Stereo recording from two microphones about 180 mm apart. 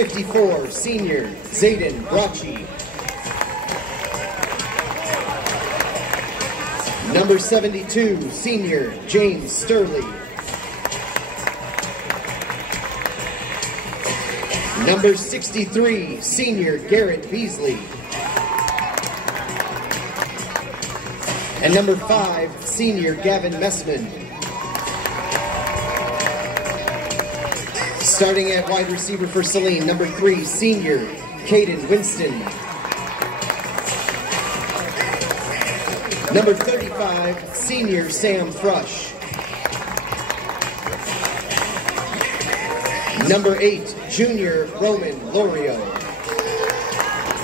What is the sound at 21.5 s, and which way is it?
A woman's voice, 50° left (ahead or behind).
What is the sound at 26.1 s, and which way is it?
Music, 55° left (ahead or behind).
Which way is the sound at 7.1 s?
50° left (ahead or behind).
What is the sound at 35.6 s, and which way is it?
Run, 55° left (ahead or behind).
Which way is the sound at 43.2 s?
50° left (ahead or behind).